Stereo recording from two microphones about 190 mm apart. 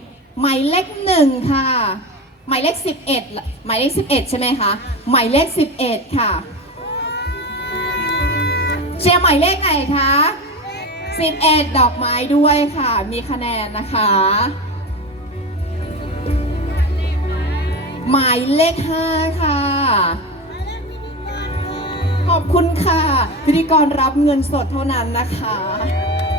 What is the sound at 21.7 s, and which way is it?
Speech, 30° left (ahead or behind).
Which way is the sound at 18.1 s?
30° left (ahead or behind).